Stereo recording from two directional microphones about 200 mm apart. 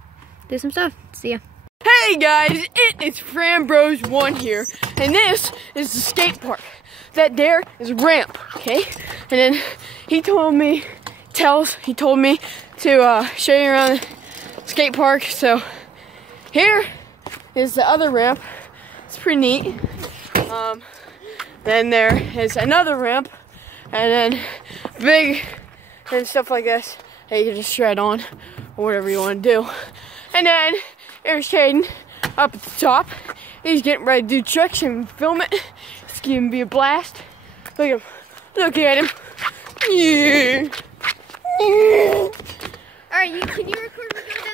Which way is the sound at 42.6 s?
5° left (ahead or behind).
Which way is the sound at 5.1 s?
5° left (ahead or behind).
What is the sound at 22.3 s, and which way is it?
Speech, centre (ahead or behind).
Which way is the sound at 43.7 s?
Centre (ahead or behind).